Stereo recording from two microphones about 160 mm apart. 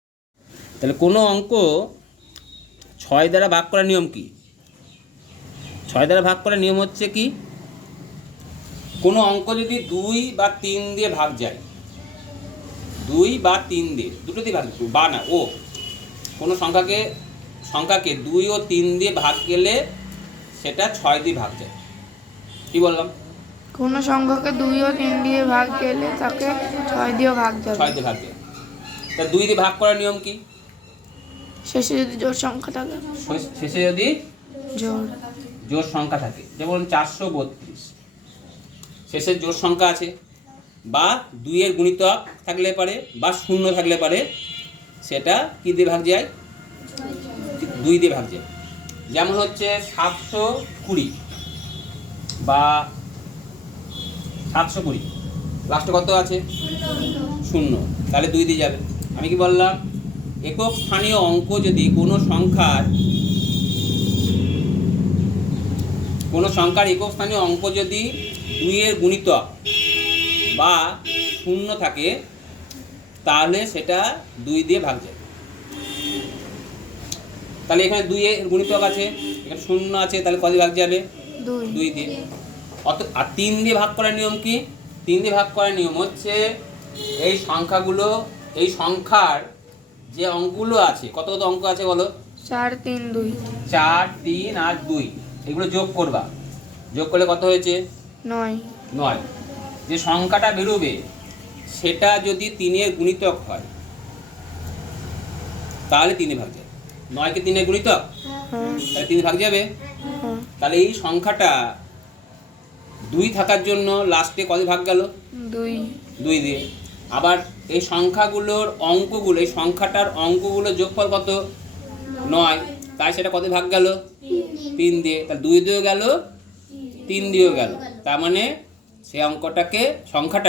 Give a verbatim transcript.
তাহলে কোনো অঙ্ক ছয় দ্বারা ভাগ করার নিয়ম কি? ছয় দ্বারা ভাগ করার নিয়ম হচ্ছে কি, কোনো অঙ্ক যদি দুই বা তিন দিয়ে ভাগ যায়, দুই বা তিন দিয়ে, দুটো দিয়ে ভাগ, বা না ও কোনো সংখ্যাকে সংখ্যাকে দুই ও তিন দিয়ে ভাগ গেলে সেটা ছয় দিয়ে ভাগ যায়। কি বললাম? কোনো সংখ্যাকে দুই ও তিন দিয়ে ভাগ গেলে তাকে ছয় দিয়ে ভাগ যাবে, ছয় দিয়ে ভাগ যাবে। তা দুই দিয়ে ভাগ করার নিয়ম কি? শেষে যদি জোড় সংখ্যা থাকে, শেষে যদি জোড় জোড় সংখ্যা থাকে, যেমন চারশো বত্রিশ শেষের জোড় সংখ্যা আছে, বা দুইয়ের গুণিতক থাকলে পারে, বা শূন্য থাকলে পারে, সেটা কি দিয়ে ভাগ যায়? দুই দিয়ে ভাগ যায়। যেমন হচ্ছে সাতশো কুড়ি বা সাতশো কুড়ি লাস্টে কত আছে? শূন্য, তাহলে দুই দিয়ে যাবে। আমি কি বললাম? একক স্থানীয় অঙ্ক যদি কোনো সংখ্যার কোনো সংখ্যার একক স্থানীয় অঙ্ক যদি দুইয়ের গুণিতক বা শূন্য থাকে, তাহলে সেটা দুই দিয়ে ভাগ যায়। তাহলে এখানে দুইয়ের গুণিতক আছে, এখানে শূন্য আছে, তাহলে কত দিয়ে ভাগ যাবে? দুই দিয়ে। অত আর তিন দিয়ে ভাগ করার নিয়ম কি? তিন দিয়ে ভাগ করার নিয়ম হচ্ছে এই সংখ্যাগুলো, এই সংখ্যার যে অঙ্কগুলো আছে, কত কত অঙ্ক আছে বলো? চার তিন দুই, চার তিন আর দুই, এগুলো যোগ করবা। যোগ করলে কত হয়েছে? নয়। নয়। যে সংখ্যাটা বেরোবে সেটা যদি তিনের গুণিতক হয় তাহলে তিনে ভাগ যাবে। নয় কে তিনের গুণিতক, তাহলে তিনে ভাগ যাবে। তাহলে এই সংখ্যাটা দুই থাকার জন্য লাস্টে কত ভাগ গেল? দুই। দুই দিয়ে। আবার এই সংখ্যাগুলোর অঙ্কগুলো, এই সংখ্যাটার অঙ্কগুলোর যোগফল কত? নয়, তাই সেটা কত ভাগ গেল? তিন দিয়ে। তাহলে দুই দিয়েও গেল, তিন দিয়েও গেল, তার মানে সেই অঙ্কটাকে সংখ্যাটা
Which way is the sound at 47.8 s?
45° left (ahead or behind).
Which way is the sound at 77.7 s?
40° left (ahead or behind).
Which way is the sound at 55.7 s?
35° left (ahead or behind).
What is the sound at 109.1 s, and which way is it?
Speech, 40° left (ahead or behind).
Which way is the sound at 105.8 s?
45° left (ahead or behind).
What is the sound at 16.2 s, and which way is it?
Speech, 35° left (ahead or behind).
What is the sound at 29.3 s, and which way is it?
Speech, 30° left (ahead or behind).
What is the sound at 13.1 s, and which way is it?
Speech, 40° left (ahead or behind).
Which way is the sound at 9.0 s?
45° left (ahead or behind).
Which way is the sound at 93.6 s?
10° left (ahead or behind).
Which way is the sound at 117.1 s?
40° left (ahead or behind).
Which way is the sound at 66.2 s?
40° left (ahead or behind).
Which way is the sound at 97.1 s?
25° left (ahead or behind).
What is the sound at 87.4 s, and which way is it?
A man's voice, 30° left (ahead or behind).